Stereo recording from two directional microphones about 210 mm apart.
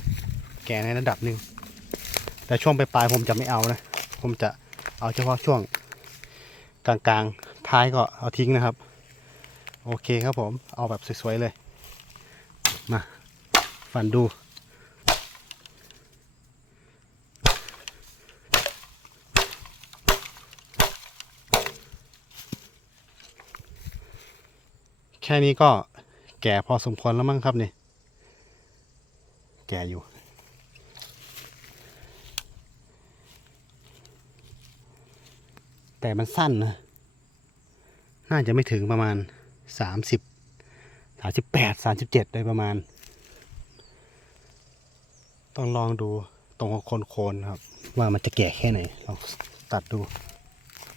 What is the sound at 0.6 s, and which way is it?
Speech, centre (ahead or behind).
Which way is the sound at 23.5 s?
55° left (ahead or behind).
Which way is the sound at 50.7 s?
50° left (ahead or behind).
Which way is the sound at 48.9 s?
25° right (ahead or behind).